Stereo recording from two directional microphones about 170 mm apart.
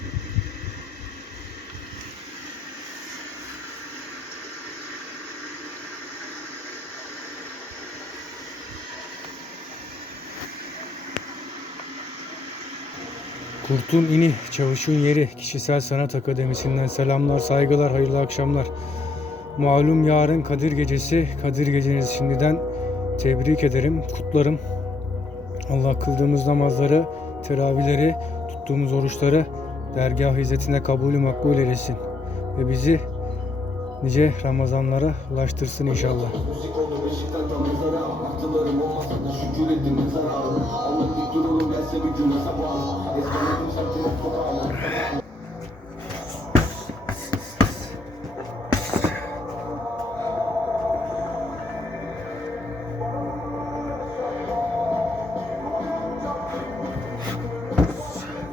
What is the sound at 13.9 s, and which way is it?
Speech, 40° left (ahead or behind).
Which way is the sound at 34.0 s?
45° left (ahead or behind).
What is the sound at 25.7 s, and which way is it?
Speech, 40° left (ahead or behind).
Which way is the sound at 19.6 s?
45° left (ahead or behind).